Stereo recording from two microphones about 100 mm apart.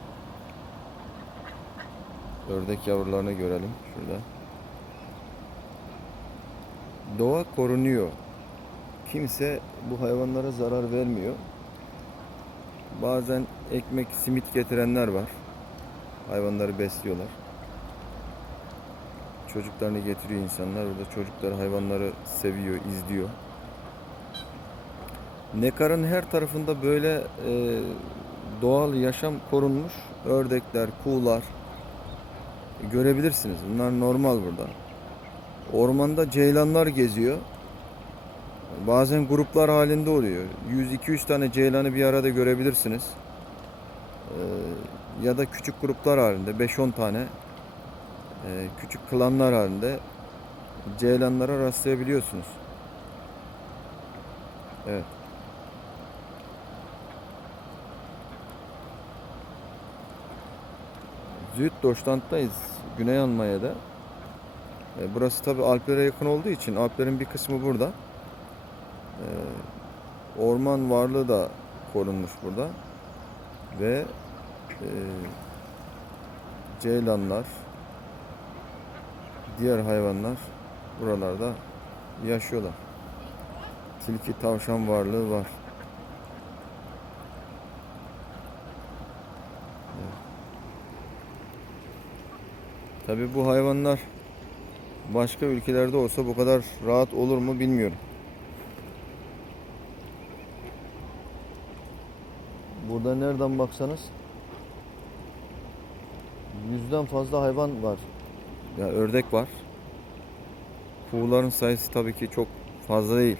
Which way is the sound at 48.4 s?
25° left (ahead or behind).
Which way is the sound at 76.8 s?
25° left (ahead or behind).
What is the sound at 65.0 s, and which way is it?
Speech, 30° left (ahead or behind).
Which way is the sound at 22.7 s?
25° left (ahead or behind).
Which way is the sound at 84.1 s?
30° left (ahead or behind).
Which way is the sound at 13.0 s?
25° left (ahead or behind).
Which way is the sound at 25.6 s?
25° left (ahead or behind).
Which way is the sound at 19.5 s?
25° left (ahead or behind).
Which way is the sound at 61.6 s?
20° left (ahead or behind).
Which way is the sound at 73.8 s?
25° left (ahead or behind).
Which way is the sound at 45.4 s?
30° left (ahead or behind).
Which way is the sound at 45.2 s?
30° left (ahead or behind).